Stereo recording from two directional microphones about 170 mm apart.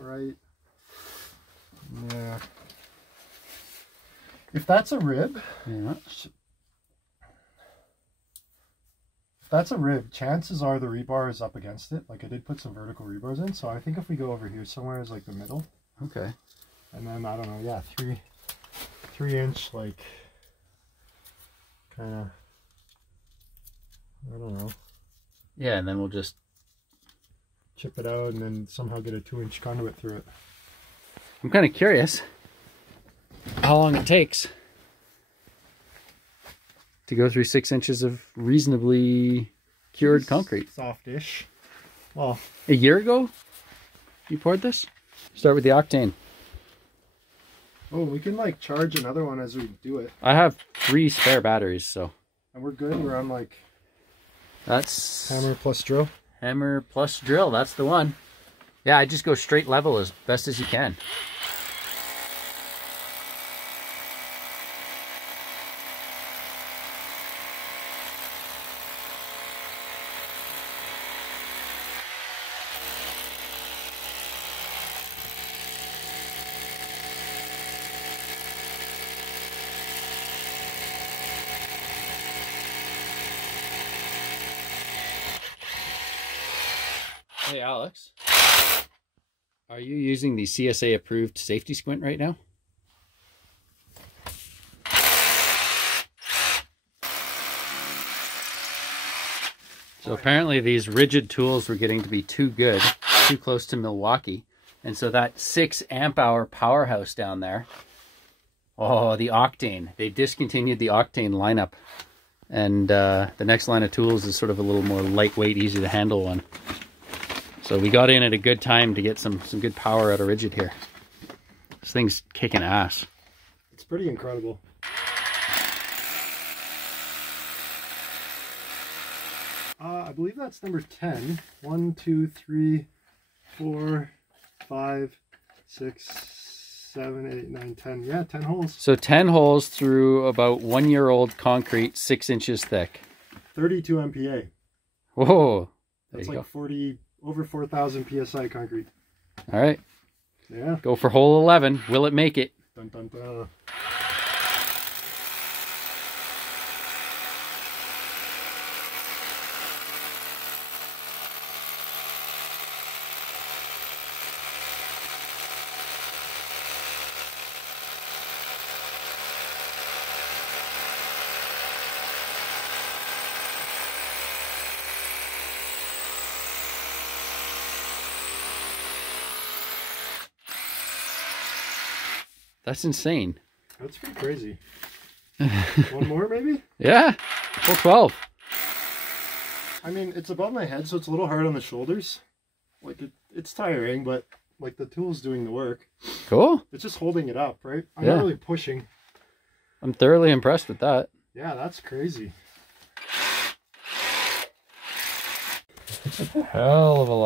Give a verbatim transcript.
right? Yeah. If that's a rib, yeah. If that's a rib, chances are the rebar is up against it. Like I did put some vertical rebars in, so I think if we go over here somewhere is like the middle. Okay. And then I don't know, yeah, three, three inch like, kind of, I don't know. Yeah, and then we'll just chip it out and then somehow get a two inch conduit through it. I'm kind of curious how long it takes to go through six inches of reasonably cured concrete. Softish. Well, a year ago you poured this? Start with the octane. Oh, we can like charge another one as we do it. I have three spare batteries, so. And we're good. We're on like. That's hammer plus drill. Hammer plus drill. That's the one. Yeah, I just go straight level as best as you can. Hey Alex, are you using the C S A approved safety squint right now? So apparently these rigid tools were getting to be too good, too close to Milwaukee. And so that six amp hour powerhouse down there, oh, the Octane, they discontinued the Octane lineup. And uh, the next line of tools is sort of a little more lightweight, easy to handle one. So we got in at a good time to get some, some good power out of rigid here. This thing's kicking ass. It's pretty incredible. Uh, I believe that's number ten. One, two, three, four, five, six, seven, eight, nine, ten. Yeah, ten holes. So ten holes through about one-year-old concrete, six inches thick. thirty-two M P A. Whoa. That's like go. forty... Over four thousand P S I concrete. All right. Yeah. Go for hole eleven. Will it make it? Dun, dun, dun. That's insane. That's pretty crazy. One more, maybe? Yeah. Hole twelve. I mean, it's above my head, so it's a little hard on the shoulders. Like, it, it's tiring, but, like, the tool's doing the work. Cool. It's just holding it up, right? I'm yeah. not really pushing. I'm thoroughly impressed with that. Yeah, that's crazy. Hell of a lot.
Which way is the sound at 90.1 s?
45° left (ahead or behind).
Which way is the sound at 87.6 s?
40° left (ahead or behind).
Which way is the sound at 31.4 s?
Centre (ahead or behind).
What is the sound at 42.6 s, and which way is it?
Speech, 15° left (ahead or behind).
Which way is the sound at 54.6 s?
20° left (ahead or behind).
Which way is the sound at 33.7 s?
40° left (ahead or behind).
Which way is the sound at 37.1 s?
20° left (ahead or behind).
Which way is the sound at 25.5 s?
5° left (ahead or behind).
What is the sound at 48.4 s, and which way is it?
Speech, 15° left (ahead or behind).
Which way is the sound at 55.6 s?
65° left (ahead or behind).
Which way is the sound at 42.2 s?
35° left (ahead or behind).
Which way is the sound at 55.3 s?
50° left (ahead or behind).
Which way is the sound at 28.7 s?
20° left (ahead or behind).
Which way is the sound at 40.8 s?
55° left (ahead or behind).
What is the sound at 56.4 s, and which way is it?
Speech, 10° left (ahead or behind).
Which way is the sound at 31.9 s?
20° left (ahead or behind).